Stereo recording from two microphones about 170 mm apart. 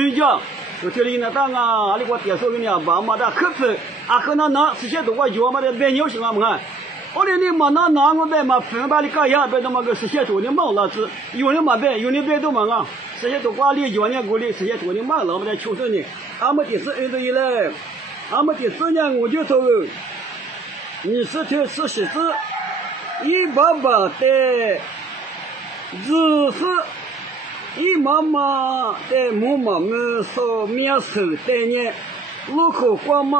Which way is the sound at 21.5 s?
20° right (ahead or behind).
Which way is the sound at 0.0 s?
5° right (ahead or behind).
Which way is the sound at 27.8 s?
15° right (ahead or behind).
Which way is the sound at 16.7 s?
15° right (ahead or behind).